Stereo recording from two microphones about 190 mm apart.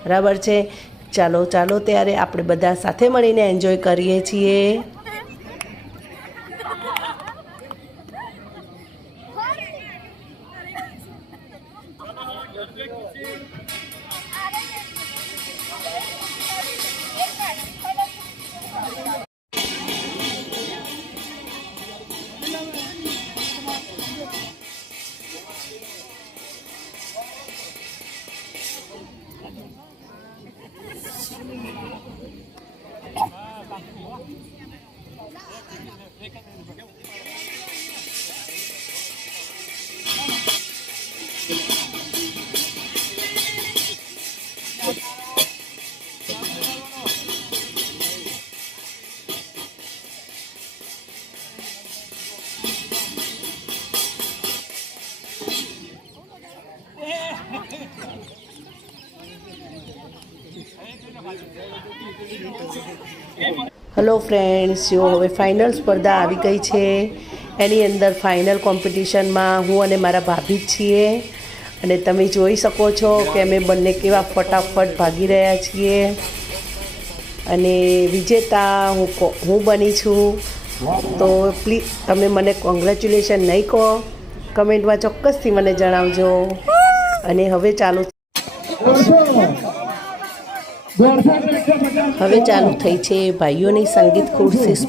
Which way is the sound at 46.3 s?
30° right (ahead or behind).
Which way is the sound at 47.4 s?
30° right (ahead or behind).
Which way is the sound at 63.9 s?
Centre (ahead or behind).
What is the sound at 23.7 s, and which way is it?
Music, 30° right (ahead or behind).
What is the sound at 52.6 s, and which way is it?
Music, 30° right (ahead or behind).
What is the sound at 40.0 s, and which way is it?
Music, 30° right (ahead or behind).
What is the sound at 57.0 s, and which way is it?
Music, 5° left (ahead or behind).